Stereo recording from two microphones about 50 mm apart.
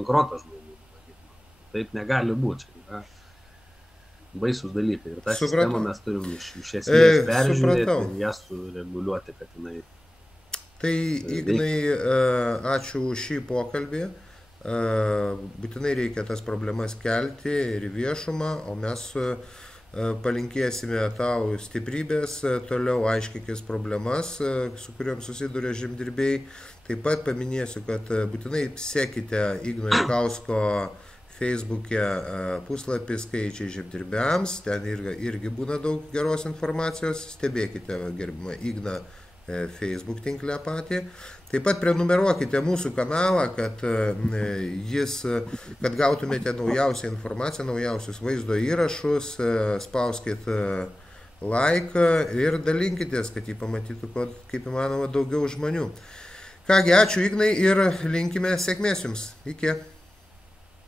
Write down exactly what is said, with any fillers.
bankrotas žmonių. Taip negali būti. Yra baisus dalykai. Ir tą Supratau. sistemą mes turim iš, iš esmės peržiūrėti ir ją sureguliuoti, kad jinai... Tai, Ignai, ačiū už šį pokalbį. Būtinai reikia tas problemas kelti ir viešumą, o mes palinkėsime tau stiprybės, toliau aiškikis problemas, su kuriuom susiduria žemdirbiai. Taip pat paminėsiu, kad būtinai sekite Igno Ilkausko Facebook'e puslapį Skaičiai žemdirbiams, ten irgi, irgi būna daug geros informacijos, stebėkite gerbimą Igną Facebook tinkle patį. Taip pat prenumeruokite mūsų kanalą, kad, jis, kad gautumėte naujausią informaciją, naujausius vaizdo įrašus, spauskit like ir dalinkitės, kad jį pamatytų kaip įmanoma daugiau žmonių. Kągi, ačiū Ignai ir linkime sėkmės jums. Iki.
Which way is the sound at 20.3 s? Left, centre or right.
Centre.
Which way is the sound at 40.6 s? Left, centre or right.
Centre.